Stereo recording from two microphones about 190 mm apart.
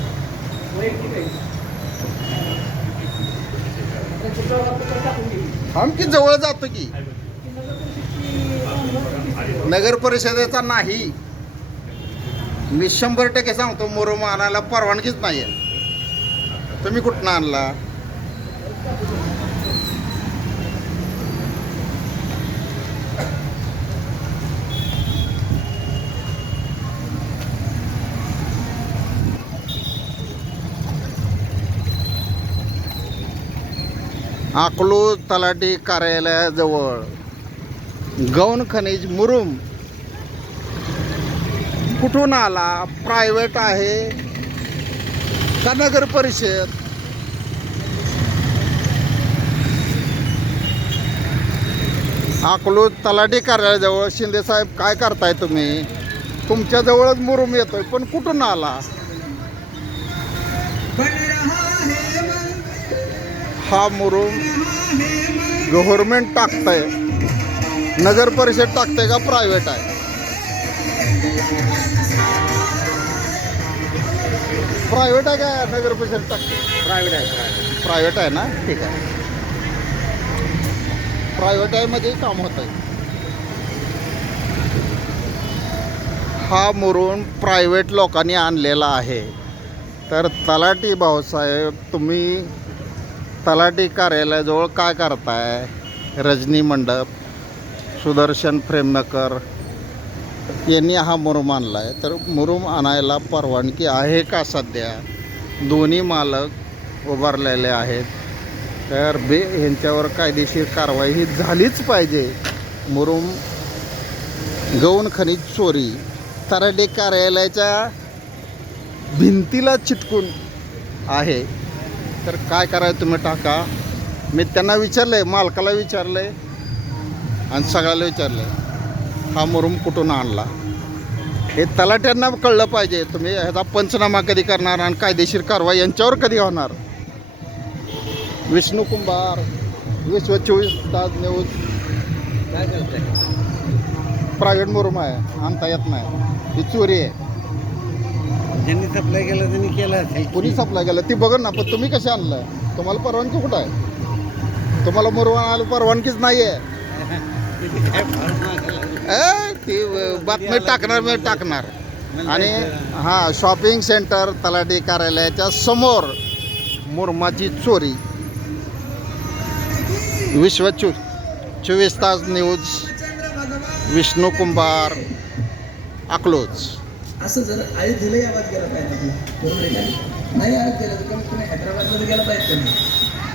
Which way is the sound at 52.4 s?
25° right (ahead or behind).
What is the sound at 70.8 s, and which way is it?
Music, 65° left (ahead or behind).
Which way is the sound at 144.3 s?
15° left (ahead or behind).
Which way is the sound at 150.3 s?
20° left (ahead or behind).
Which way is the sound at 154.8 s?
25° left (ahead or behind).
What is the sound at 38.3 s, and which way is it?
Speech, 5° right (ahead or behind).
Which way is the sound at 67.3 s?
55° left (ahead or behind).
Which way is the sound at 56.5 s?
15° left (ahead or behind).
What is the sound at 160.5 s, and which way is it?
Speech, centre (ahead or behind).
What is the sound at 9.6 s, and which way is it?
A man's voice, 5° right (ahead or behind).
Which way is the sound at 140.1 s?
20° left (ahead or behind).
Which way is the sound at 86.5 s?
5° right (ahead or behind).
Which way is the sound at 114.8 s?
25° left (ahead or behind).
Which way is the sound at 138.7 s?
30° left (ahead or behind).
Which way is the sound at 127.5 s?
Centre (ahead or behind).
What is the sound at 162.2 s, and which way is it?
Speech, 10° left (ahead or behind).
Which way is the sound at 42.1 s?
10° left (ahead or behind).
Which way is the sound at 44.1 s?
50° left (ahead or behind).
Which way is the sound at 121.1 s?
10° left (ahead or behind).